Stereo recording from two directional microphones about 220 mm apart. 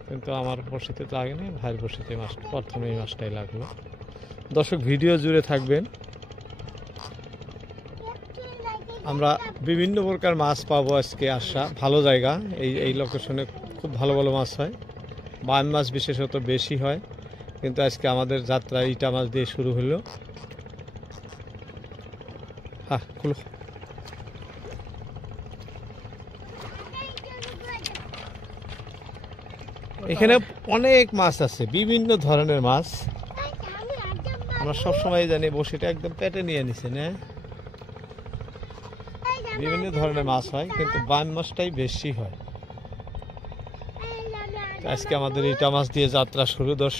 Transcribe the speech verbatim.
কিন্তু আমার বড়শিতে লাগেনি, ভাইয়ের বড়শিতে মাছ প্রথমে এই মাছটাই লাগলো। দর্শক ভিডিও জুড়ে থাকবেন, আমরা বিভিন্ন প্রকার মাছ পাবো আজকে। আসা ভালো জায়গা, এই এই লোকেশনে খুব ভালো ভালো মাছ হয়, বান মাছ বিশেষত বেশি হয়। কিন্তু আজকে আমাদের যাত্রা ইটা মাছ দিয়ে শুরু হলো। হ্যাঁ খুলো। এখানে অনেক মাছ আছে, বিভিন্ন ধরনের মাছ। আমরা সবসময় জানি বড়শিটা একদম পেটে নিয়ে নিছে না, বিভিন্ন ধরনের মাছ হয়, কিন্তু বান মাছটাই বেশি হয়। আজকে আমাদের ইটা মাছ দিয়ে যাত্রা শুরু। দর্শক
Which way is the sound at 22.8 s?
Centre (ahead or behind).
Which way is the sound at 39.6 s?
Centre (ahead or behind).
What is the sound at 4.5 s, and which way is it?
Speech, 5° left (ahead or behind).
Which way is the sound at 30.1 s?
5° left (ahead or behind).